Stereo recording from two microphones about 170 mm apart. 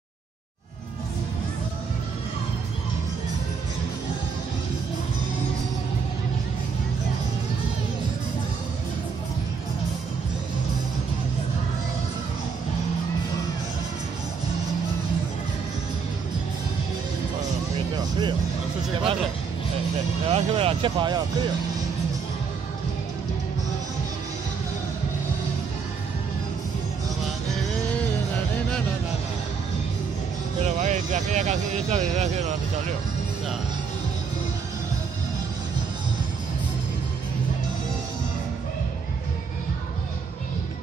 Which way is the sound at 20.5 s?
30° right (ahead or behind).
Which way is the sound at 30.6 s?
45° right (ahead or behind).